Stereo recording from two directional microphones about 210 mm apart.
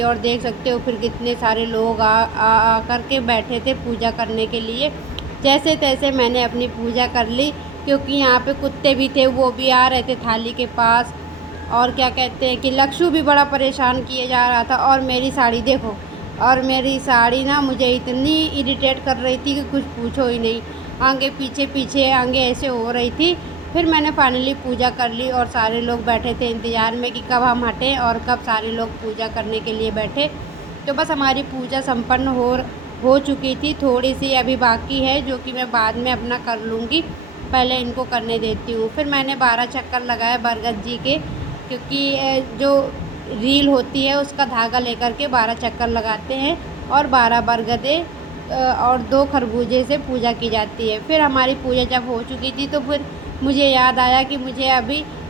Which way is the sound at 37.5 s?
25° right (ahead or behind).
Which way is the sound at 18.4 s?
20° right (ahead or behind).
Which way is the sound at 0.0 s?
25° right (ahead or behind).